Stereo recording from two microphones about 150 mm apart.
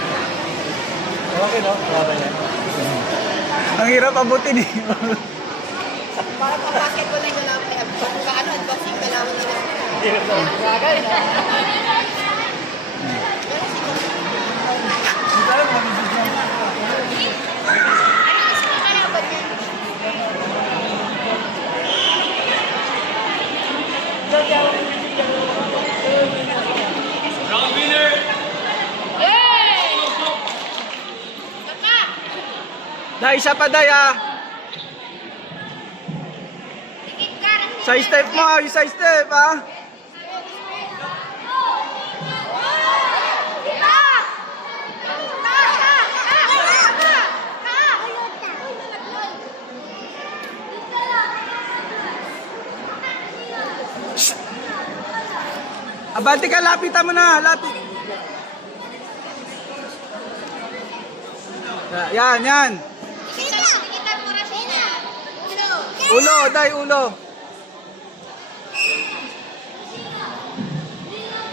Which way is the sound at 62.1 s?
10° left (ahead or behind).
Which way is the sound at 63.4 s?
45° left (ahead or behind).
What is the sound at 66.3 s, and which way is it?
A man's voice, 10° left (ahead or behind).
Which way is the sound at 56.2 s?
5° left (ahead or behind).